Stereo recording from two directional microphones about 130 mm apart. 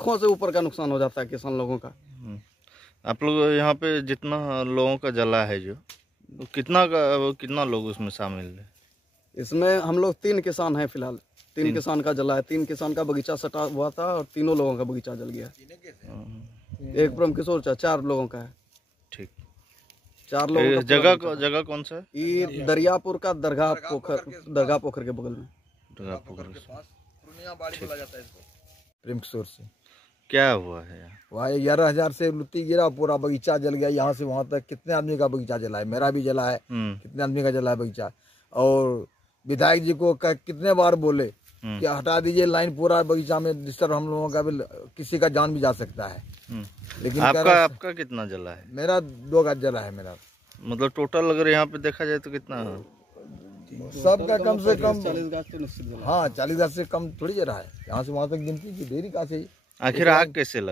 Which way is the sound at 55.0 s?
80° right.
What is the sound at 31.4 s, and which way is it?
Speech, 45° left (ahead or behind).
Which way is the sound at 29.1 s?
45° left (ahead or behind).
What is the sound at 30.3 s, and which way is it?
Speech, 5° left (ahead or behind).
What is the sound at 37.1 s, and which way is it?
Speech, 45° left (ahead or behind).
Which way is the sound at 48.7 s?
35° left (ahead or behind).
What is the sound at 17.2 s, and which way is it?
Speech, 45° left (ahead or behind).